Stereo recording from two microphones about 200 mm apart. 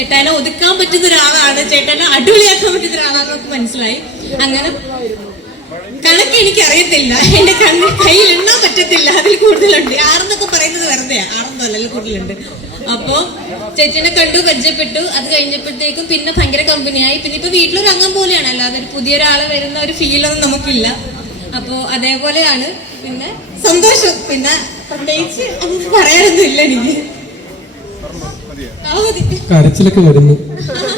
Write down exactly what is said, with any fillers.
ചേട്ടനെ ഒതുക്കാൻ പറ്റുന്ന ഒരാളാണ്, ചേട്ടനെ അടിപൊളിയാക്കാൻ പറ്റുന്ന ഒരാളാണെന്നൊക്കെ മനസ്സിലായി. അങ്ങനെ കണക്ക് എനിക്കറിയത്തില്ല, എന്റെ കണ്ണ് കയ്യിൽ എണ്ണാൻ പറ്റത്തില്ല, അതിൽ കൂടുതലുണ്ട്. ആറെന്നൊക്കെ പറയുന്നത് വെറുതെയാ, ആറൊന്നും അല്ല, കൂടുതലുണ്ട്. അപ്പൊ ചേച്ചിനെ കണ്ടു, പരിചയപ്പെട്ടു. അത് കഴിഞ്ഞപ്പോഴത്തേക്കും പിന്നെ ഭയങ്കര കമ്പനിയായി. പിന്നെ ഇപ്പൊ വീട്ടിലൊരു അംഗം പോലെയാണ്, അല്ലാതെ ഒരു പുതിയൊരാളെ വരുന്ന ഒരു ഫീലൊന്നും നമുക്കില്ല. അപ്പൊ അതേപോലെയാണ്. പിന്നെ സന്തോഷം, പിന്നെ പ്രത്യേകിച്ച് അത് പറയാനൊന്നും ഇല്ല എനിക്ക്. കരച്ചിലൊക്കെ വരുന്നു.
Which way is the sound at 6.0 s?
60° left (ahead or behind).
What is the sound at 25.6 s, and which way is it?
A woman's voice, 65° left (ahead or behind).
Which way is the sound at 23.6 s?
65° left (ahead or behind).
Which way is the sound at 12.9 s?
60° left (ahead or behind).